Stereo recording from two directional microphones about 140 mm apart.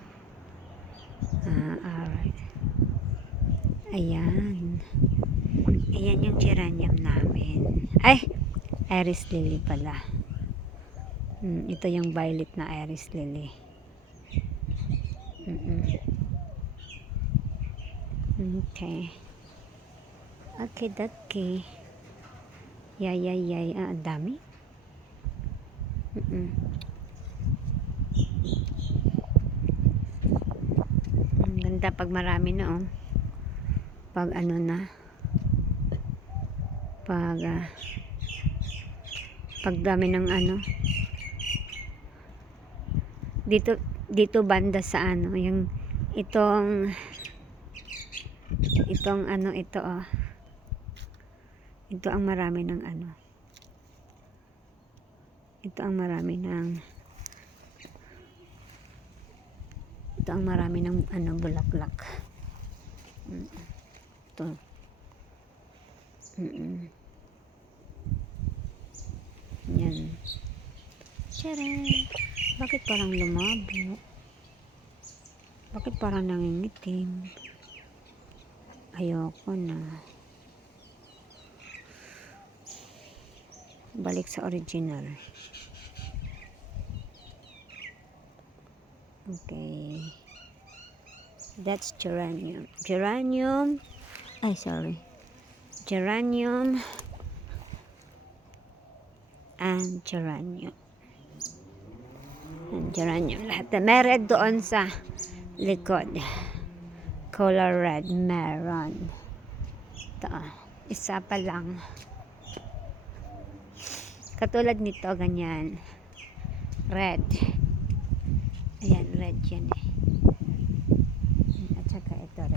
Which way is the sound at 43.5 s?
10° right (ahead or behind).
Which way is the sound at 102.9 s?
Centre (ahead or behind).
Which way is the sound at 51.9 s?
20° right (ahead or behind).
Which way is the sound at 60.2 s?
Centre (ahead or behind).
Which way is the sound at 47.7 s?
65° left (ahead or behind).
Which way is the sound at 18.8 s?
5° right (ahead or behind).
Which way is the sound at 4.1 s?
Centre (ahead or behind).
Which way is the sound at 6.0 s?
10° right (ahead or behind).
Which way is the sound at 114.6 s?
5° right (ahead or behind).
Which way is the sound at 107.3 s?
Centre (ahead or behind).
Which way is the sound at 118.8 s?
5° left (ahead or behind).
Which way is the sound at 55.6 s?
15° right (ahead or behind).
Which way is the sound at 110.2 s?
Centre (ahead or behind).